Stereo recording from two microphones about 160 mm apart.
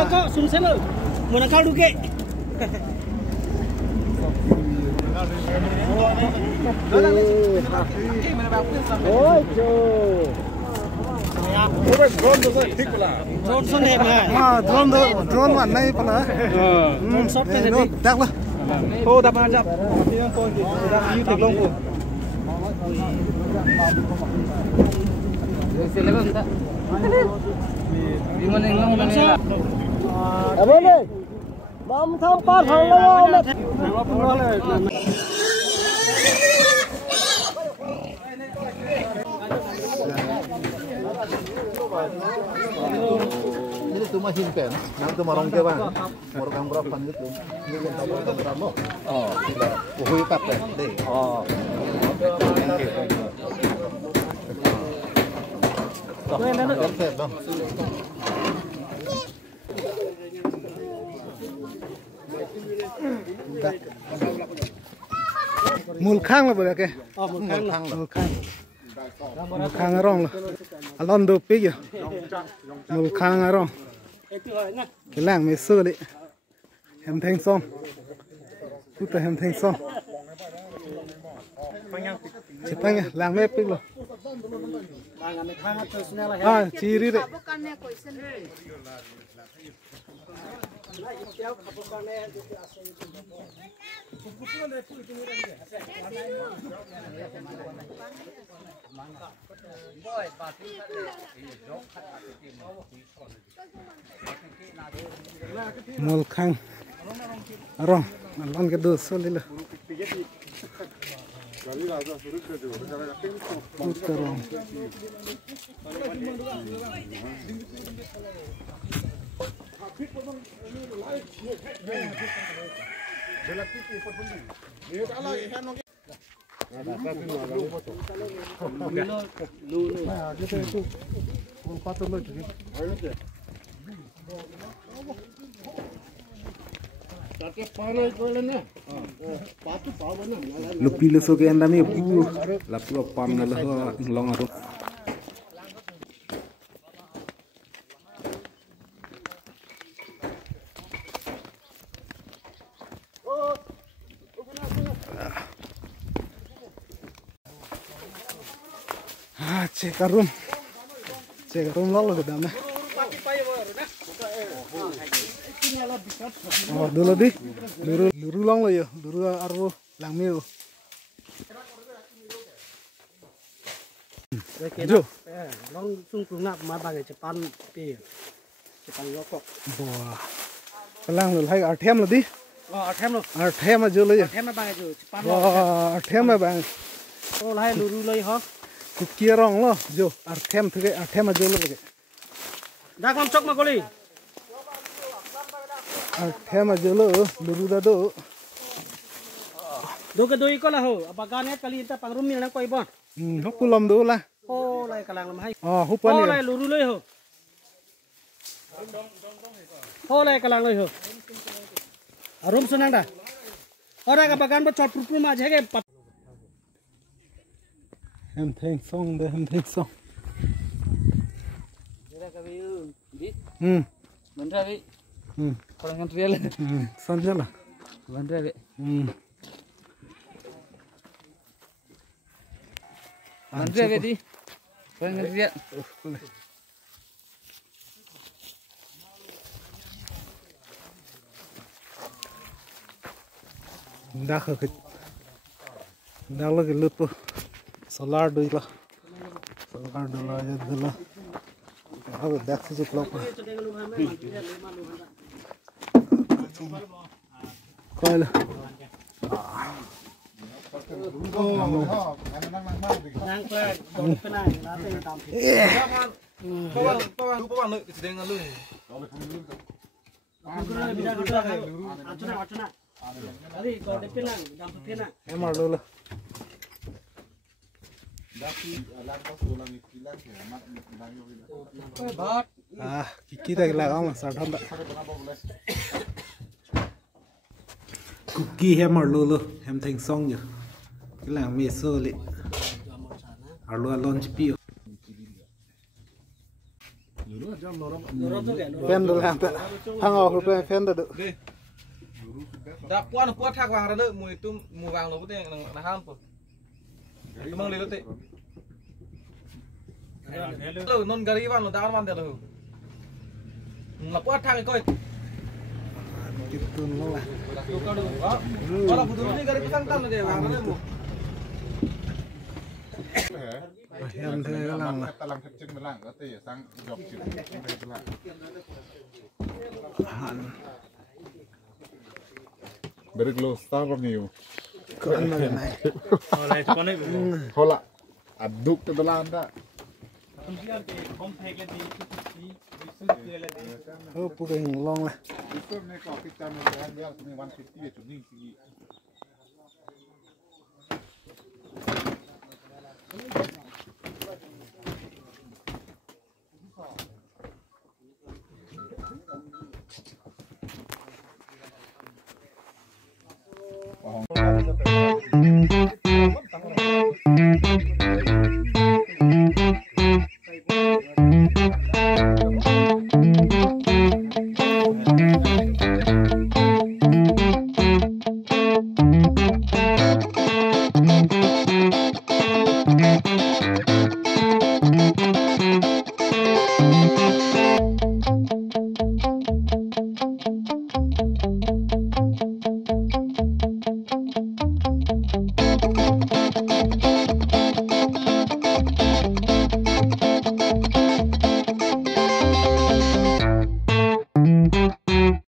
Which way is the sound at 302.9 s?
75° right (ahead or behind).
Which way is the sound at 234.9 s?
70° right (ahead or behind).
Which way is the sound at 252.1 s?
15° right (ahead or behind).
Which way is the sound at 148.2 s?
90° left.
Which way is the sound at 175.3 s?
10° left (ahead or behind).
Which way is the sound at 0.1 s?
35° right (ahead or behind).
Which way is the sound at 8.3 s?
30° right (ahead or behind).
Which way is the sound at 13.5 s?
45° right (ahead or behind).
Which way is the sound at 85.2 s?
45° left (ahead or behind).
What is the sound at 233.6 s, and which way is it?
Speech, 85° left.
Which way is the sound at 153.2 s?
15° right (ahead or behind).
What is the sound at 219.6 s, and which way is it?
Speech, 35° right (ahead or behind).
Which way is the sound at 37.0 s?
5° left (ahead or behind).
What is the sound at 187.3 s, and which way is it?
Speech, 15° left (ahead or behind).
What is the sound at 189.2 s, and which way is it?
Speech, 5° right (ahead or behind).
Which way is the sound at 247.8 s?
5° left (ahead or behind).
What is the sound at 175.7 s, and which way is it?
Speech, 15° left (ahead or behind).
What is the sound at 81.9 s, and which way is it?
Speech, 20° right (ahead or behind).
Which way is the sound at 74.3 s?
50° right (ahead or behind).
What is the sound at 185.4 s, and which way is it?
Speech, 5° right (ahead or behind).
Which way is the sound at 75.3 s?
Centre (ahead or behind).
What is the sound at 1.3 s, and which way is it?
Speech, 55° right (ahead or behind).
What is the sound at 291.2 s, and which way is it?
Speech, centre (ahead or behind).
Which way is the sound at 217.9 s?
25° right (ahead or behind).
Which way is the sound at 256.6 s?
Centre (ahead or behind).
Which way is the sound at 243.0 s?
10° right (ahead or behind).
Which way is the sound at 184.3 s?
15° left (ahead or behind).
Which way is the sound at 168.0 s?
5° right (ahead or behind).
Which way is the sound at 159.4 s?
5° right (ahead or behind).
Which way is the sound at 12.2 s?
60° right (ahead or behind).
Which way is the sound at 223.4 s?
5° right (ahead or behind).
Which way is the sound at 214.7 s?
75° left (ahead or behind).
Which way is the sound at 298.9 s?
10° left (ahead or behind).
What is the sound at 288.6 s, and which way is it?
Speech, centre (ahead or behind).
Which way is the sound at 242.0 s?
20° right (ahead or behind).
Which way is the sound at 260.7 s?
35° left (ahead or behind).